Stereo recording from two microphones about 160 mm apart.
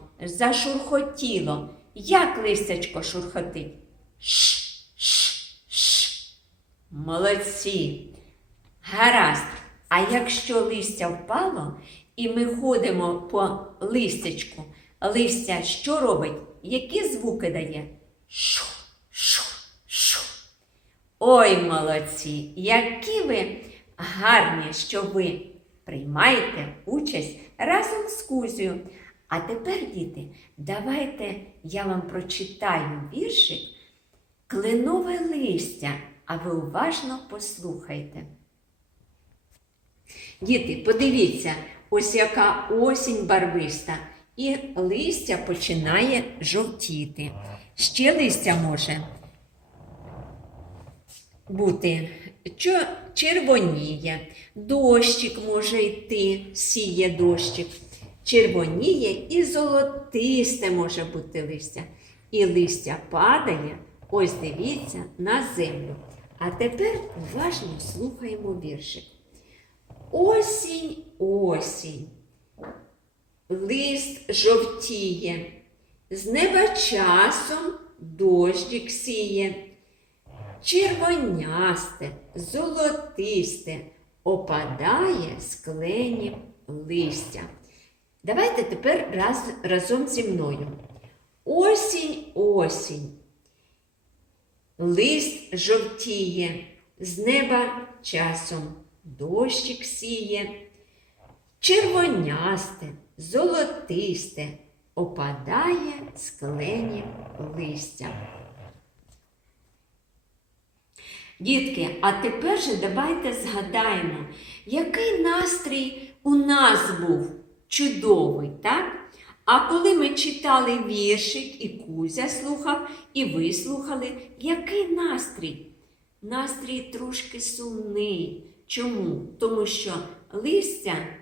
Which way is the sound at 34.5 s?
20° right (ahead or behind).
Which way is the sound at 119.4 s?
5° right (ahead or behind).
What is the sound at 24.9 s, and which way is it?
Speech, centre (ahead or behind).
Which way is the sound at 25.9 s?
15° right (ahead or behind).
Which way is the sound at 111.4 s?
30° right (ahead or behind).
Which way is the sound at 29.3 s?
20° right (ahead or behind).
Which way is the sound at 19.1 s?
10° left (ahead or behind).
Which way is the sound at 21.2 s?
5° left (ahead or behind).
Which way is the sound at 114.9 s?
Centre (ahead or behind).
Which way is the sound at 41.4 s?
60° right (ahead or behind).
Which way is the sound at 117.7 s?
5° right (ahead or behind).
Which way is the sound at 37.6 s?
Centre (ahead or behind).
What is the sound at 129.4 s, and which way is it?
A woman's voice, 5° right (ahead or behind).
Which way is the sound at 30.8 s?
20° right (ahead or behind).